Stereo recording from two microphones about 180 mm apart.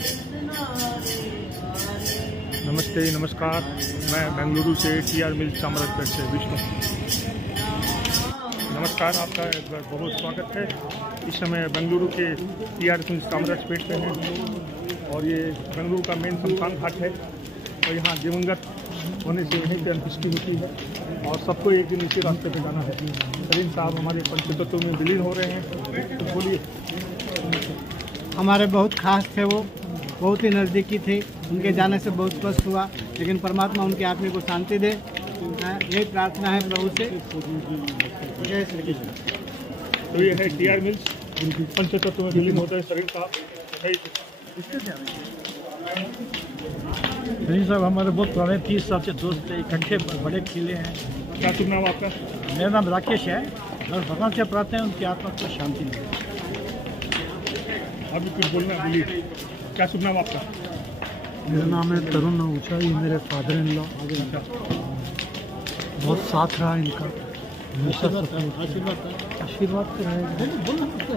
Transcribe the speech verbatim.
नमस्ते नमस्कार, मैं बेंगलुरु से टी आर मिल चामराजपेट से विष्णु। नमस्कार, आपका एक बार बहुत स्वागत है। इस समय बेंगलुरु के टी आर मिल चामराजपेट पे हैं और ये बेंगलुरु का मेन शमशान घाट है और यहाँ दिवंगत होने से यहीं पर अंत्येष्टि होती है और सबको एक दिन इसी रास्ते पे जाना है। सलीम साहब हमारे पंचतत्व में विलीन हो रहे हैं, तो बोलिए। हमारे बहुत खास थे, वो बहुत ही नज़दीकी थे, उनके जाने से बहुत कष्ट हुआ, लेकिन परमात्मा उनकी आत्मा को शांति दे, यही प्रार्थना है प्रभु से। जय श्री कृष्ण। तो ये है टी आर मिल्स, पंचतत्व में विलीन होता है सलीम साहब। सलीम साहब हमारे बहुत पुराने तीस साल से दोस्त थे, इकट्ठे बड़े खिले हैं। क्या शुभ नाम आपका? मेरा नाम राकेश है और भगवान से प्रार्थना है उनकी आत्मा को शांति मिले। अभी कुछ बोलना बोलिए। क्या शुभ नाम आपका? मेरा नाम है तरुण ऊँचा, ये मेरे फादर इन लॉ। बहुत साथ रहा इनका, हमेशा आशीर्वाद आशीर्वाद तो रहेगा।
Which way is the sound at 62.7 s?
15° left (ahead or behind).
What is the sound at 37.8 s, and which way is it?
Speech, 55° right (ahead or behind).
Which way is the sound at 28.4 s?
5° left (ahead or behind).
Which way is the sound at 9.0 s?
10° left (ahead or behind).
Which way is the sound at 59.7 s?
60° left (ahead or behind).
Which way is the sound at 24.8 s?
20° left (ahead or behind).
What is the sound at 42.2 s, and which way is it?
Speech, 30° left (ahead or behind).